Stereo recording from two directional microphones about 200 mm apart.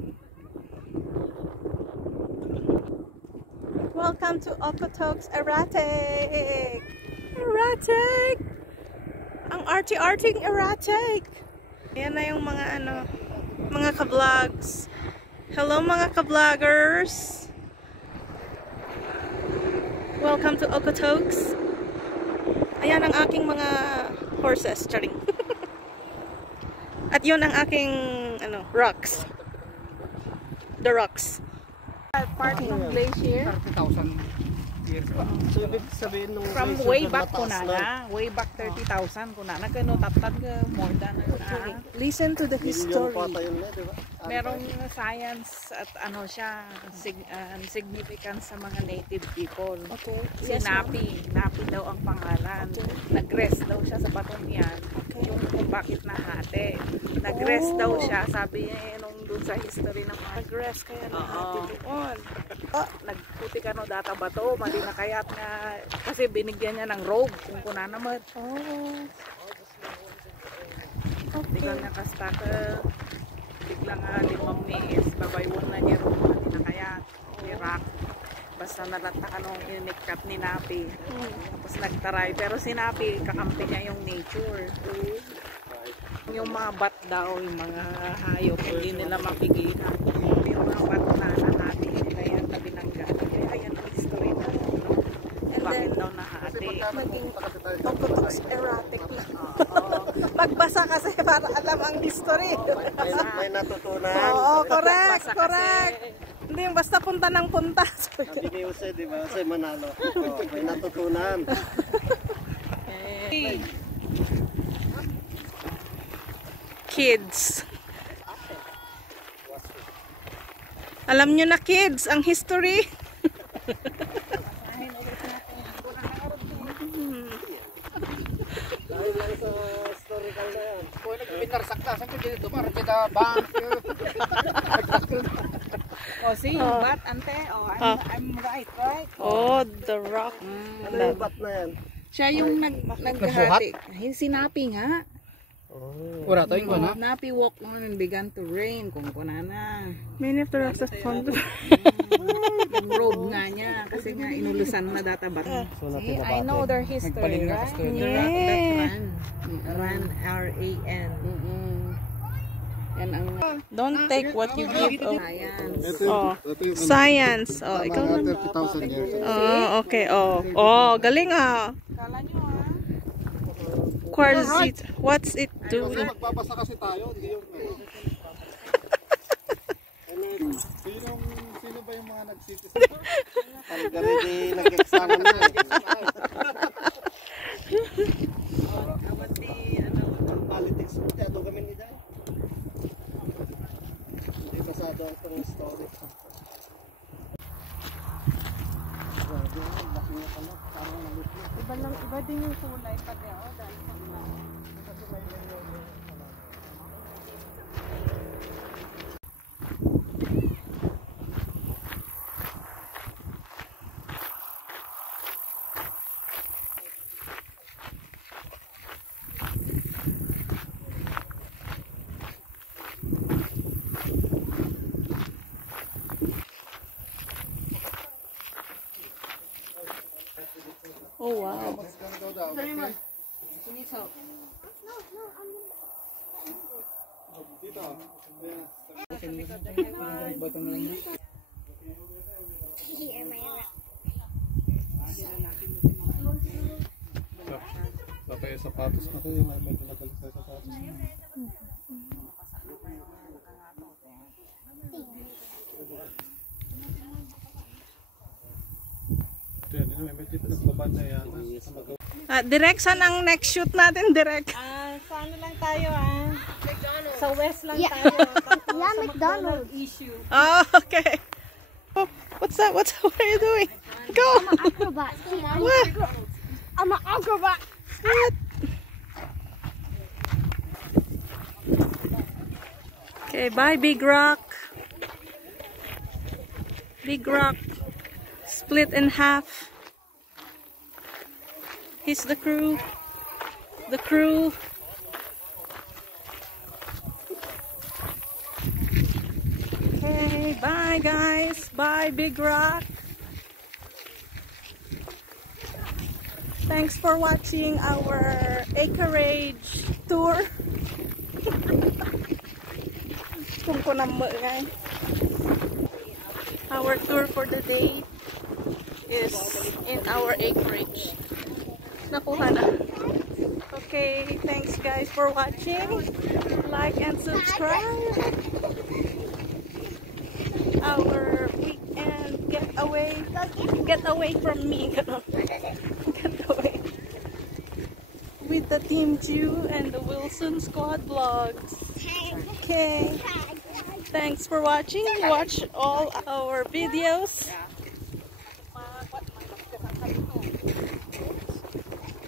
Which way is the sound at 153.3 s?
60° right (ahead or behind).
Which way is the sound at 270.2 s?
Centre (ahead or behind).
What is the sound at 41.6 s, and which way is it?
Speech, 15° right (ahead or behind).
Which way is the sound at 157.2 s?
50° left (ahead or behind).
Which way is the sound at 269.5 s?
15° right (ahead or behind).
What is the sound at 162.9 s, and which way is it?
Speech, 40° right (ahead or behind).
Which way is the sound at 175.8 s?
25° left (ahead or behind).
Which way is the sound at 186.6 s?
5° left (ahead or behind).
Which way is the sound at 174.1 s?
5° left (ahead or behind).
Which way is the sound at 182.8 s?
Centre (ahead or behind).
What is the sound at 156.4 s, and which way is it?
Speech, 30° right (ahead or behind).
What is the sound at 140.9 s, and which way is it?
Speech, 5° left (ahead or behind).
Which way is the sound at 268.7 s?
15° left (ahead or behind).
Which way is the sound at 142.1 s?
55° right (ahead or behind).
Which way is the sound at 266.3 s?
55° left (ahead or behind).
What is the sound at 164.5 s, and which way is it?
Speech, 55° left (ahead or behind).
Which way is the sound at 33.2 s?
65° left (ahead or behind).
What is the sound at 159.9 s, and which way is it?
Speech, 55° right (ahead or behind).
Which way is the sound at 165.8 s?
20° left (ahead or behind).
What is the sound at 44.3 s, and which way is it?
Speech, 5° left (ahead or behind).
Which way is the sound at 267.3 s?
10° right (ahead or behind).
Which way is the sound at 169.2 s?
Centre (ahead or behind).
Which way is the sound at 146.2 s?
60° right (ahead or behind).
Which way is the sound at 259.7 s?
5° left (ahead or behind).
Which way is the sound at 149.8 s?
10° left (ahead or behind).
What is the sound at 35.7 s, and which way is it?
Speech, 15° left (ahead or behind).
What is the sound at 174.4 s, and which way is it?
Speech, 20° left (ahead or behind).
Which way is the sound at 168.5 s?
20° left (ahead or behind).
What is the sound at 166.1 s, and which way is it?
A woman's voice, centre (ahead or behind).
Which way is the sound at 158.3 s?
5° left (ahead or behind).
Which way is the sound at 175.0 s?
5° left (ahead or behind).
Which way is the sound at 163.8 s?
Centre (ahead or behind).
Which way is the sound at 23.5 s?
Centre (ahead or behind).